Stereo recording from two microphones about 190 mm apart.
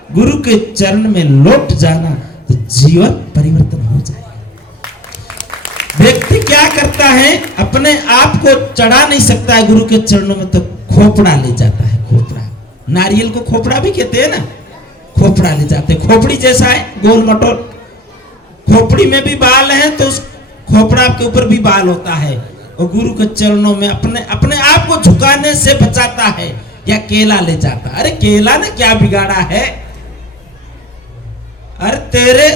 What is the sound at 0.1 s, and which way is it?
A man's voice, 55° left (ahead or behind).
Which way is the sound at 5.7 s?
60° left (ahead or behind).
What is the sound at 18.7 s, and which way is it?
Music, 55° left (ahead or behind).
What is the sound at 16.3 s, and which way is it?
Music, 55° left (ahead or behind).